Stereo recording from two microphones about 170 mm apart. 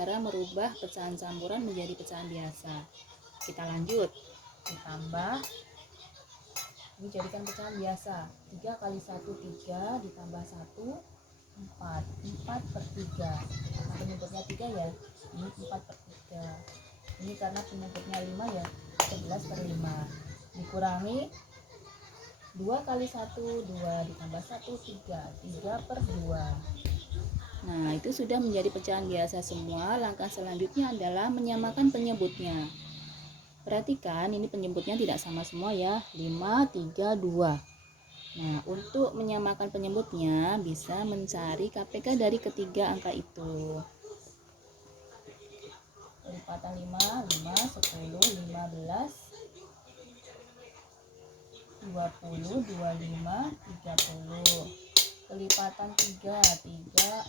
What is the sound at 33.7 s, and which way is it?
A woman's voice, 45° right (ahead or behind).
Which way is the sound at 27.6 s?
45° right (ahead or behind).